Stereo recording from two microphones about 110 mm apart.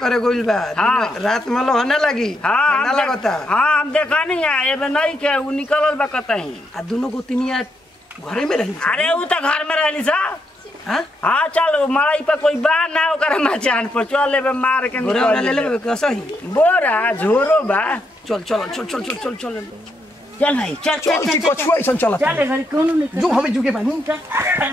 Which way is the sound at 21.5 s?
20° left (ahead or behind).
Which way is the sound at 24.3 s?
20° right (ahead or behind).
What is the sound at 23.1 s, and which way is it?
Speech, 5° right (ahead or behind).